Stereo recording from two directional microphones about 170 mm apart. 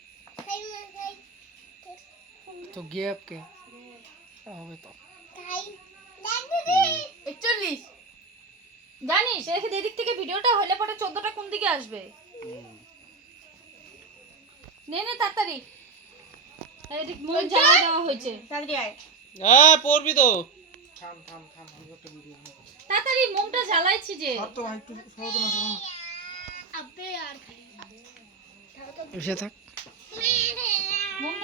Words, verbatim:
তো গ্যাপ কে হবে তো একচল্লিশ জানিস এদিক থেকে ভিডিওটা হলে পরে চোদ্দটা কোন দিকে আসবে নে নে তাড়াতাড়ি এদিক মন জ্বালা দেওয়া হয়েছে তাড়াতাড়ি আয় হ্যাঁ পড়বি তো থাম থাম থাম একটা ভিডিও তাড়াতাড়ি মোমটা জ্বালাইছি যে সব তো একটু সরো না সরো আবে আর খাই এসে থাক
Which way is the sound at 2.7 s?
5° left (ahead or behind).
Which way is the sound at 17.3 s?
25° right (ahead or behind).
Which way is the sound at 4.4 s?
15° right (ahead or behind).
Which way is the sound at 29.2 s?
10° left (ahead or behind).